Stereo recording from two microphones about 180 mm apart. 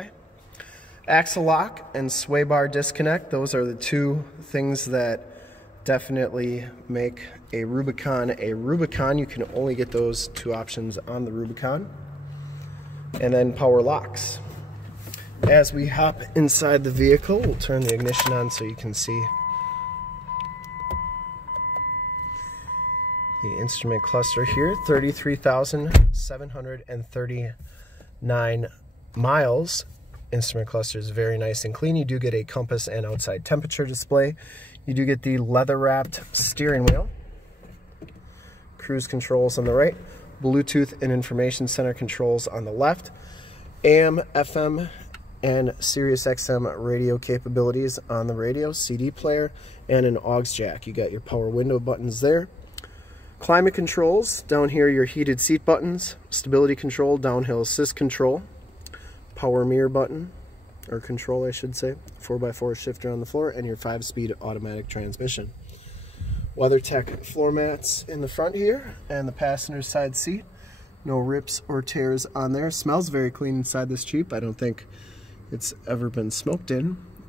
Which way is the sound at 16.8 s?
45° right (ahead or behind).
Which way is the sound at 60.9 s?
15° left (ahead or behind).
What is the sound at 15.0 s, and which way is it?
Speech, 55° left (ahead or behind).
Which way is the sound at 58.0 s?
5° left (ahead or behind).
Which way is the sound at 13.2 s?
5° left (ahead or behind).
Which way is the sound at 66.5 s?
35° left (ahead or behind).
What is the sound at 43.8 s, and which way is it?
Speech, 40° left (ahead or behind).